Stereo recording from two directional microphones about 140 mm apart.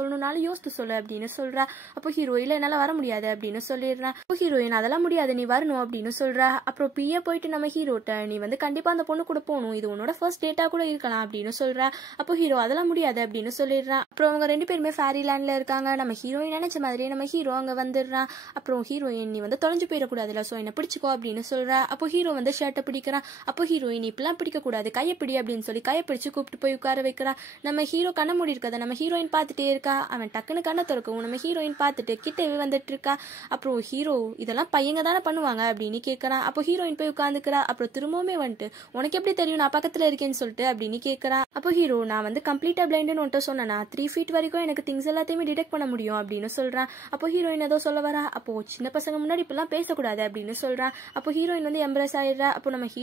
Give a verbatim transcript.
சொல்லணும்னாலும் யோசித்து சொல்லு அப்படின்னு சொல்றா. அப்போ ஹீரோ இல்ல என்னால வர முடியாது அப்படின்னு சொல்லிடுறேன். அப்போ ஹீரோயின் அதெல்லாம் முடியாது நீ வரணும் அப்படின்னு சொல்றா. அப்புறம் பிஏ போயிட்டு நம்ம ஹீரோட்ட நீ வந்து கண்டிப்பா அந்த பொண்ணு கூட போகணும், இது உன்னோட ஃபர்ஸ்ட் டேட்டா கூட இருக்கலாம் அப்படின்னு சொல்றா. அப்போ ஹீரோ அதெல்லாம் முடியாது அப்படின்னு சொல்லிடுறான். அப்புறம் அவங்க ரெண்டு பேருமே ஃபேரிலேண்ட்ல இருக்காங்க. நம்ம ஹீரோயின் நினைச்ச மாதிரி நம்ம ஹீரோ அங்க வந்துடுறான். அப்புறம் ஹீரோயின் நீ வந்து தொலைஞ்சு போயிடக்கூடாதுல, சோ என்ன பிடிச்சிக்கோ அப்படின்னு சொல்றா. அப்போ ஹீரோ வந்து ஷர்ட்டை பிடிக்கிறான். அப்போ ஹீரோயின் இப்பெல்லாம் பிடிக்க கூடாது, கையப்பிடி அப்படின்னு சொல்லி கையை பிடிச்சு கூப்பிட்டு போய் உட்கார வைக்கிறா. நம்ம ஹீரோ கண்ண மூடி இருக்கத நம்ம ஹீரோயின் பார்த்துட்டே இருக்கா. அவன் டக்குன்னு கண்ணை திறக்கவும் நம்ம ஹீரோயின் பார்த்துட்டு கிட்டவே வந்துட்டு இருக்கா. அப்புறம் ஹீரோ இதெல்லாம் பையங்க தானே பண்ணுவாங்க அப்படின்னு கேட்கறான். அப்போ ஹீரோயின் போய் உட்காந்துக்கிறா. அப்புறம் திரும்பவுமே வந்துட்டு உனக்கு எப்படி தெரியும் நான் பக்கத்துல இருக்கேன்னு சொல்லிட்டு அப்படின்னு கேட்கறான். அப்போ ஹீரோ நான் வந்து கம்ப்ளீட்டா பிளைண்டுன்னு ஒன்ட்ட சொன்னா த்ரீ ஃபீட் வரைக்கும் எனக்கு திங்ஸ் எல்லாத்தையுமே டிடெக்ட் பண்ண முடியும் அப்படின்னு சொல்றான். அப்போ ஹீரோயின் ஏதோ சொல்ல வரா. அப்போ சின்ன பசங்க முன்னாடி இப்பெல்லாம் பேசக்கூடாது அப்படின்னு சொல்றான். அப்போ ஹீரோயின் வந்து எம்ப்ரஸ் ஆயிடுறா. அப்போ நம்ம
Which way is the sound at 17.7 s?
20° right (ahead or behind).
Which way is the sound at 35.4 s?
25° right (ahead or behind).